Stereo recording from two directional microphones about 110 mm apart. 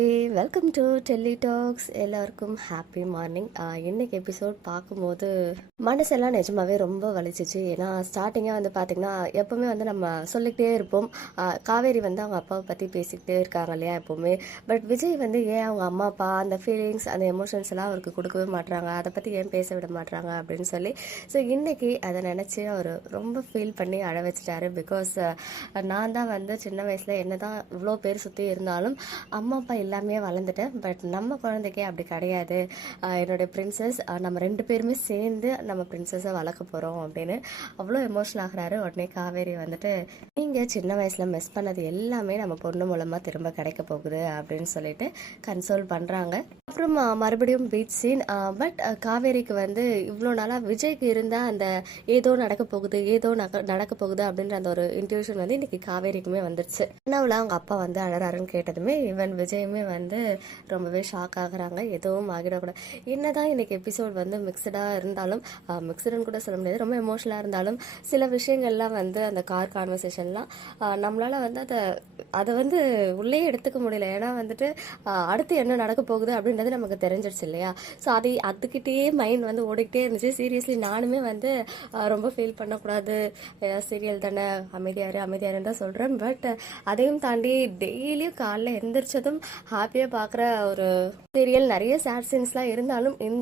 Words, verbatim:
Welcome to Delhi tax. எல்லாருக்கும் happy morning. இன்னைக்கு episode பார்க்கும்போது மனசெல்லாம் நிஜமாவே ரொம்ப வலிச்சிச்சு. ஏன்னா ஸ்டார்டிங்காக வந்து பார்த்தீங்கன்னா எப்போவுமே வந்து நம்ம சொல்லிக்கிட்டே இருப்போம், காவேரி வந்து அவங்க அப்பாவை பற்றி பேசிக்கிட்டே இருக்காங்க இல்லையா எப்போவுமே. பட் விஜய் வந்து ஏன் அவங்க அம்மா அப்பா அந்த ஃபீலிங்ஸ் அந்த எமோஷன்ஸ் எல்லாம் அவருக்கு கொடுக்கவே மாட்டுறாங்க, அதை பற்றி ஏன் பேச விட மாட்டுறாங்க அப்படின்னு சொல்லி ஸோ இன்னைக்கு அதை நினச்சி அவர் ரொம்ப ஃபீல் பண்ணி அழ வச்சிட்டாரு. பிகாஸ் நான் தான் வந்து சின்ன வயசில் என்ன தான் இவ்வளோ பேர் சுற்றி இருந்தாலும் அம்மா அப்பா எல்லாமே வளர்ந்துட்டேன், பட் நம்ம குழந்தைக்கே அப்படி கிடையாது, என்னுடைய பிரின்சஸ் நம்ம ரெண்டு பேருமே சேர்ந்து நம்ம பிரின்சஸை வளர்க்க போகிறோம் அப்படின்னு அவ்வளோ எமோஷனல் ஆகிறாரு. உடனே காவேரி வந்துட்டு நீங்கள் சின்ன வயசில் மிஸ் பண்ணது எல்லாமே நம்ம பொண்ணு மூலமாக திரும்ப கிடைக்க போகுது அப்படின்னு சொல்லிட்டு கன்சோல் பண்ணுறாங்க. அப்புறம் மறுபடியும் பீச் சீன். பட் காவேரிக்கு வந்து இவ்வளோ நாளாக விஜய்க்கு இருந்தால் அந்த ஏதோ நடக்க போகுது ஏதோ நடக்க போகுது அப்படின்ற அந்த ஒரு இன்ட்யூஷன் வந்து இன்னைக்கு காவேரிக்குமே வந்துருச்சு. ஆனால் அவங்க அப்பா வந்து அழறாருன்னு கேட்டதுமே ஈவன் விஜயுமே வந்து ரொம்பவே ஷாக் ஆகுறாங்க. எதுவும் ஆகிடக்கூடாது. என்னதான் இன்னைக்கு எபிசோட் வந்து மிக்சடாக இருந்தாலும், மிக்சடுன்னு கூட சொல்ல முடியாது, ரொம்ப எமோஷனலாக இருந்தாலும் சில விஷயங்கள்லாம் வந்து அந்த கார் கான்வர்சேஷன்லாம் நம்மளால வந்து அதை அதை வந்து உள்ளே எடுத்துக்க முடியல. ஏன்னா வந்துட்டு அடுத்து என்ன நடக்க போகுது அப்படின்றது நமக்கு தெரிஞ்சிருச்சு இல்லையா. ஸோ அதை அதுக்கிட்டே மைண்ட் வந்து ஓடிக்கிட்டே இருந்துச்சு. சீரியஸ்லி நானுமே வந்து ரொம்ப ஃபீல் பண்ணக்கூடாது, சீரியல் தானே அமைதியாரு அமைதியாருன்னு தான் சொல்கிறேன். பட் அதையும் தாண்டி டெய்லியும் காலைல எந்திரிச்சதும் ஹாப்பியாக பார்க்குற ஒரு சீரியல், நிறைய சேட் சீன்ஸ்லாம் இருந்தாலும் இந்த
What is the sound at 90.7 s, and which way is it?
A woman's voice, 40° right (ahead or behind).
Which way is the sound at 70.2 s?
45° right (ahead or behind).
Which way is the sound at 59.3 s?
40° right (ahead or behind).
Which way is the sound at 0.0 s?
85° right.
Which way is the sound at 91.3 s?
25° right (ahead or behind).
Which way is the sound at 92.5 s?
20° right (ahead or behind).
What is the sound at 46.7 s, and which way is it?
A woman's voice, 30° right (ahead or behind).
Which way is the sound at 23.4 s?
25° right (ahead or behind).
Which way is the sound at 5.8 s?
35° right (ahead or behind).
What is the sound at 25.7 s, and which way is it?
A woman's voice, 40° right (ahead or behind).